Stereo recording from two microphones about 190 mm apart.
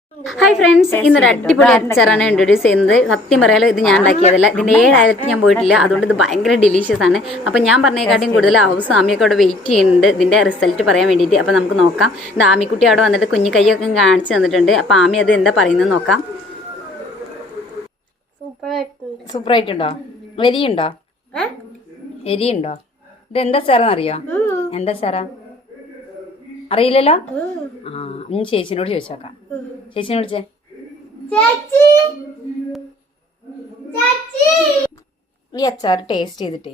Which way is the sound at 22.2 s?
30° left (ahead or behind).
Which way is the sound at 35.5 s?
20° left (ahead or behind).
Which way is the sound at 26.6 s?
30° left (ahead or behind).